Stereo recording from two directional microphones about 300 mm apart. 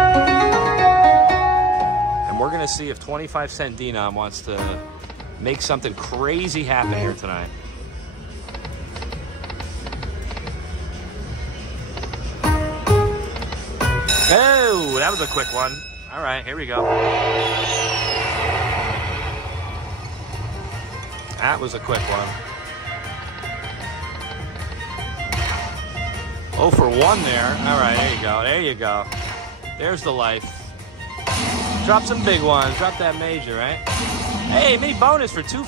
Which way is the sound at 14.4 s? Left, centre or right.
Centre.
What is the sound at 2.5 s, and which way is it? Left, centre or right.
Speech, centre.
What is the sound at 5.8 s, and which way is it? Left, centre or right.
Speech, right.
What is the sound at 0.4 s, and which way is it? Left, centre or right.
Music, centre.